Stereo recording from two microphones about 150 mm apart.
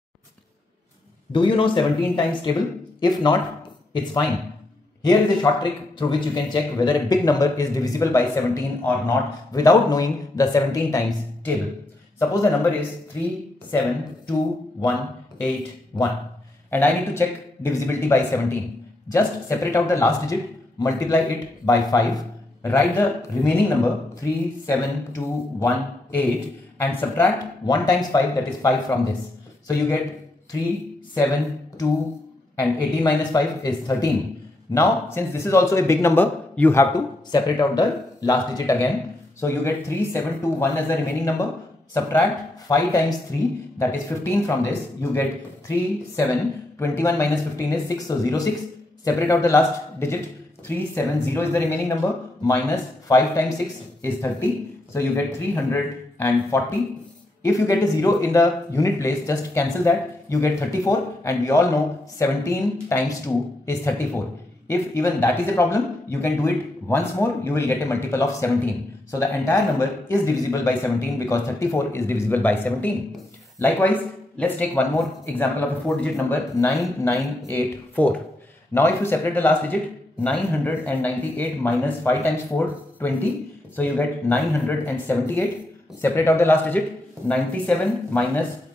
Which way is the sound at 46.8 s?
20° left (ahead or behind).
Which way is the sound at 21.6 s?
25° left (ahead or behind).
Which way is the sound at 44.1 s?
15° left (ahead or behind).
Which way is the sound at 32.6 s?
10° left (ahead or behind).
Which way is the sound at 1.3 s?
35° left (ahead or behind).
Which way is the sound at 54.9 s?
15° left (ahead or behind).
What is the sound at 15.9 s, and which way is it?
Speech, 20° left (ahead or behind).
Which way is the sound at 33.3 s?
25° left (ahead or behind).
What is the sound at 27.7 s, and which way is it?
A man's voice, 25° left (ahead or behind).